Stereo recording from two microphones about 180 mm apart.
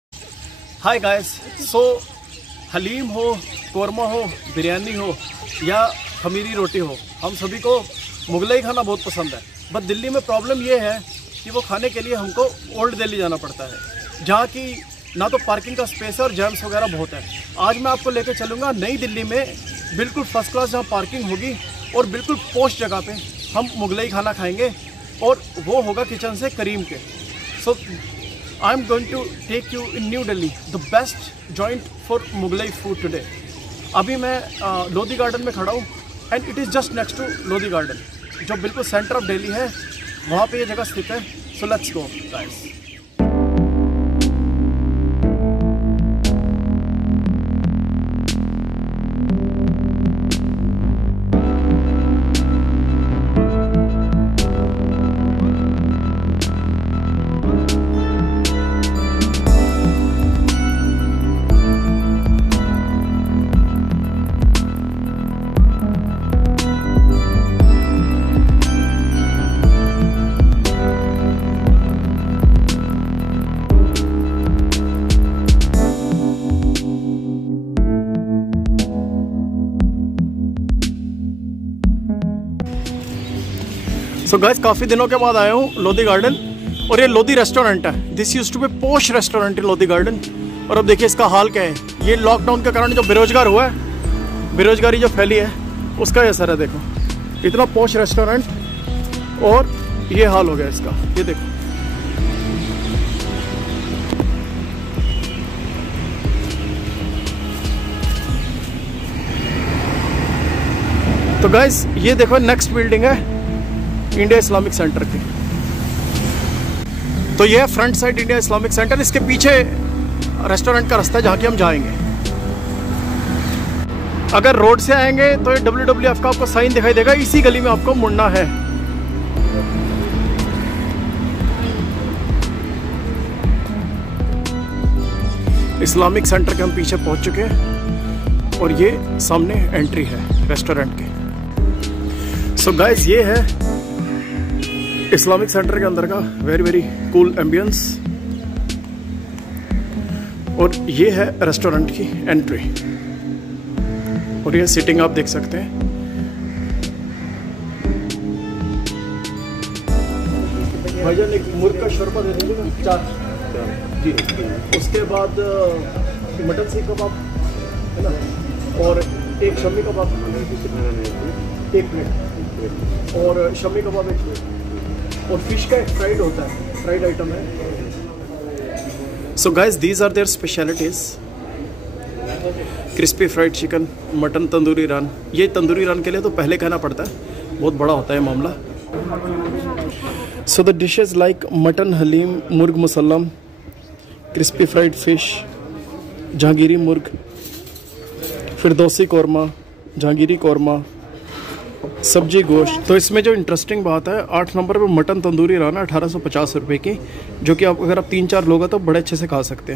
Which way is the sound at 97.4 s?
10° right (ahead or behind).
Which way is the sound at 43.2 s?
Centre (ahead or behind).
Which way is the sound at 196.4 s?
35° right (ahead or behind).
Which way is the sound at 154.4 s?
Centre (ahead or behind).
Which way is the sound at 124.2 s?
5° left (ahead or behind).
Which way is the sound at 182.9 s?
Centre (ahead or behind).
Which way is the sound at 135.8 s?
Centre (ahead or behind).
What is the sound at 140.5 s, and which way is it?
Speech, centre (ahead or behind).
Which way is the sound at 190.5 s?
45° right (ahead or behind).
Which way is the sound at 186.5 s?
Centre (ahead or behind).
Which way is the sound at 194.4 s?
40° right (ahead or behind).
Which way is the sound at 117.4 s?
Centre (ahead or behind).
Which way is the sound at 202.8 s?
5° right (ahead or behind).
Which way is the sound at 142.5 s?
5° left (ahead or behind).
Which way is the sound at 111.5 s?
Centre (ahead or behind).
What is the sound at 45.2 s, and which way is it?
Music, centre (ahead or behind).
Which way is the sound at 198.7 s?
45° right (ahead or behind).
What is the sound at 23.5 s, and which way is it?
Speech, centre (ahead or behind).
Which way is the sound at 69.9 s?
Centre (ahead or behind).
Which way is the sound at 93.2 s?
5° left (ahead or behind).